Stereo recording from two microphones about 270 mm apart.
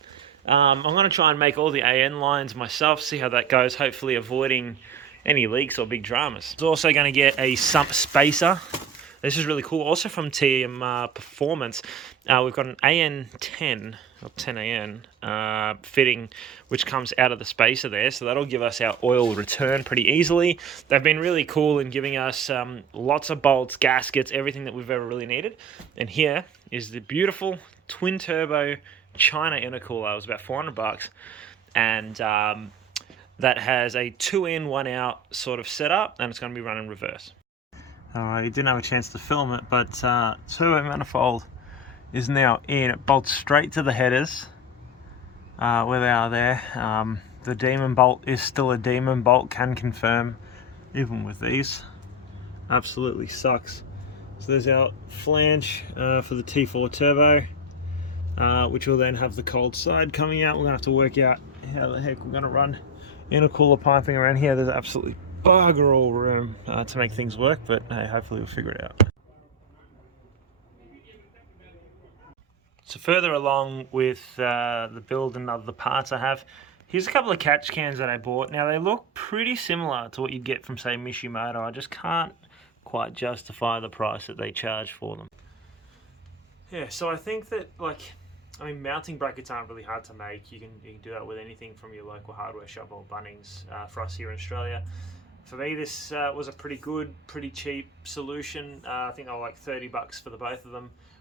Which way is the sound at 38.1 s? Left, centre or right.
Centre.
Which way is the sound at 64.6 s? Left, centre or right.
Centre.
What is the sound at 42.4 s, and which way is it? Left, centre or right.
Speech, centre.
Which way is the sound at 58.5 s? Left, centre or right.
Left.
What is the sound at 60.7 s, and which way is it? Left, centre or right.
Speech, left.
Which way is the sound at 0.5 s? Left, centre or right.
Right.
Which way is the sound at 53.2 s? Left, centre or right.
Left.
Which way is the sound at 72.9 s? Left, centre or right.
Centre.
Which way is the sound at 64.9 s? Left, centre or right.
Right.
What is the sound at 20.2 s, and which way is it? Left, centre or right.
Speech, centre.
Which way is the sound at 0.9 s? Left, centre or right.
Right.